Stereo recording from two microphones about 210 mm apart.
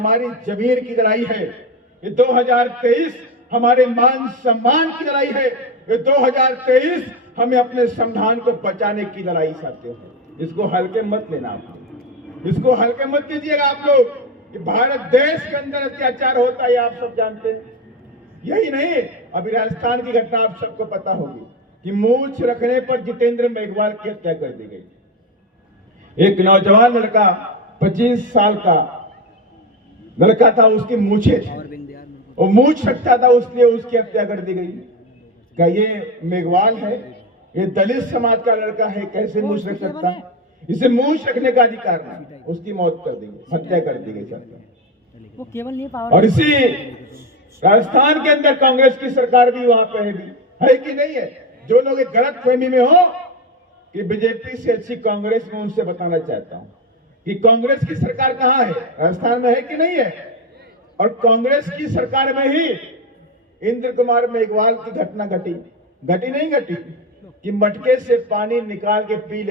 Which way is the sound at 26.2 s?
40° right (ahead or behind).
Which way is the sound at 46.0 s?
40° right (ahead or behind).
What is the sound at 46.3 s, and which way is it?
A man's voice, 40° right (ahead or behind).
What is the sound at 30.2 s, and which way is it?
A man's voice, 40° right (ahead or behind).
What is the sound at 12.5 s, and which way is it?
A man's voice, 40° right (ahead or behind).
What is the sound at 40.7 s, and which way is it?
A man's voice, 40° right (ahead or behind).